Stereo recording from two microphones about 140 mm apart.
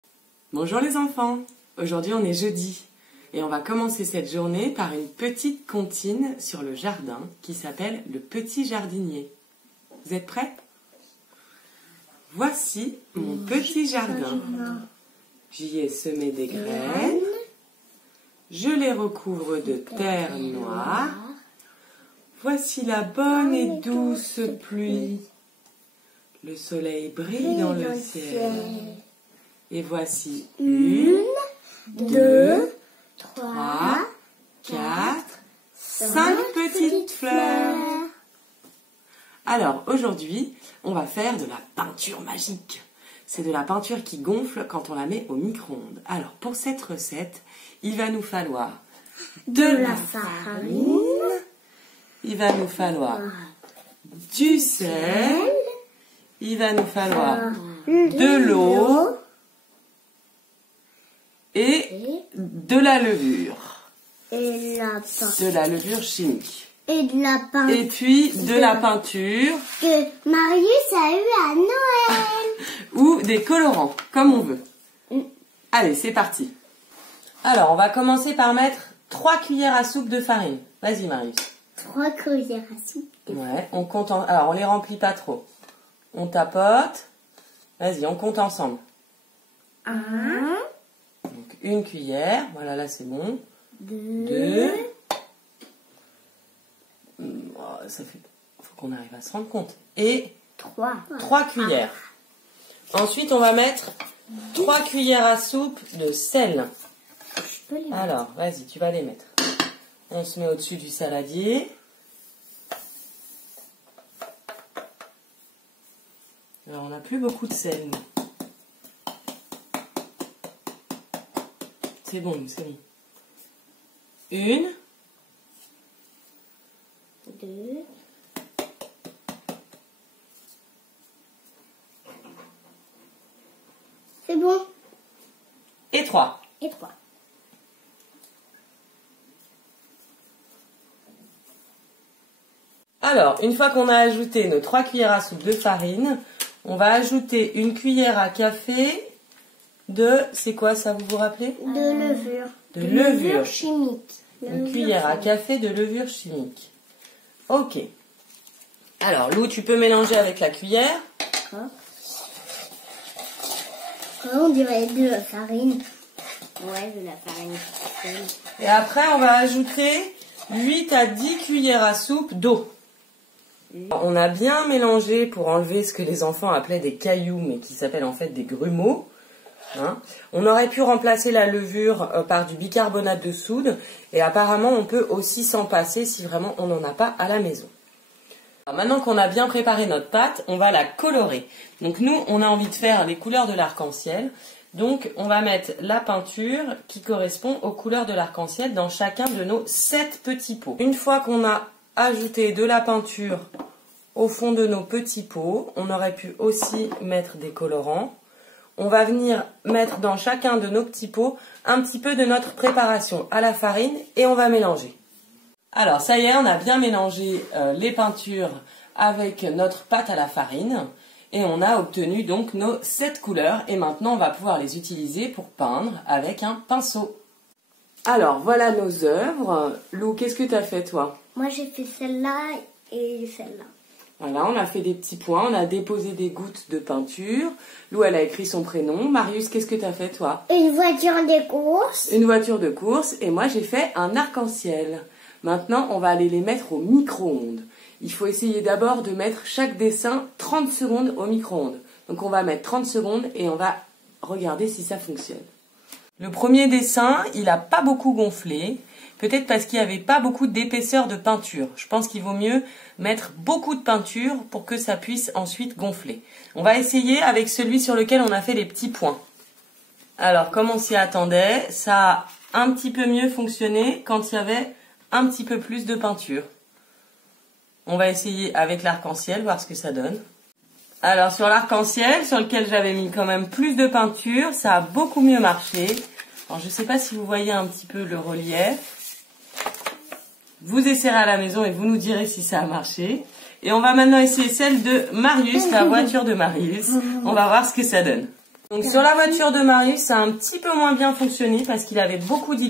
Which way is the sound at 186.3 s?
20° left (ahead or behind).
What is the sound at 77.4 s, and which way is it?
Speech, 30° left (ahead or behind).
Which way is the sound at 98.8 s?
20° left (ahead or behind).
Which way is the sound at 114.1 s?
20° left (ahead or behind).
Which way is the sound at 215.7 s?
40° left (ahead or behind).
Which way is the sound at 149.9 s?
30° left (ahead or behind).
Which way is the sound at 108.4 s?
30° left (ahead or behind).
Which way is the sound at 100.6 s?
10° left (ahead or behind).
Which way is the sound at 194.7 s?
35° left (ahead or behind).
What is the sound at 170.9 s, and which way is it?
Speech, 30° left (ahead or behind).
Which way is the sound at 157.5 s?
25° left (ahead or behind).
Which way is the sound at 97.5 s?
25° left (ahead or behind).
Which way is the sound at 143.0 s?
35° left (ahead or behind).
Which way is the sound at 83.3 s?
25° left (ahead or behind).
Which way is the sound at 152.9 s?
20° left (ahead or behind).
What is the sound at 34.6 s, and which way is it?
Speech, centre (ahead or behind).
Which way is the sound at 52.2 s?
Centre (ahead or behind).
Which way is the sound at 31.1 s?
15° left (ahead or behind).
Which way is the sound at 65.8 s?
Centre (ahead or behind).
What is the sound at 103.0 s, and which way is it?
Speech, 40° left (ahead or behind).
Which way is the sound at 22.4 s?
5° right (ahead or behind).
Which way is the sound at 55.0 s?
15° left (ahead or behind).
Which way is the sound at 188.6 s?
25° left (ahead or behind).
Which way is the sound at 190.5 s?
50° left (ahead or behind).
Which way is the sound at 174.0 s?
20° left (ahead or behind).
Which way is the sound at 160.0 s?
40° left (ahead or behind).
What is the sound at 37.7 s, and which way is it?
Humming, 15° left (ahead or behind).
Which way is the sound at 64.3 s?
15° left (ahead or behind).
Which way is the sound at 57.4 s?
15° left (ahead or behind).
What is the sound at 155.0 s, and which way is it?
Speech, 30° left (ahead or behind).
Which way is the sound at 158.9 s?
65° left (ahead or behind).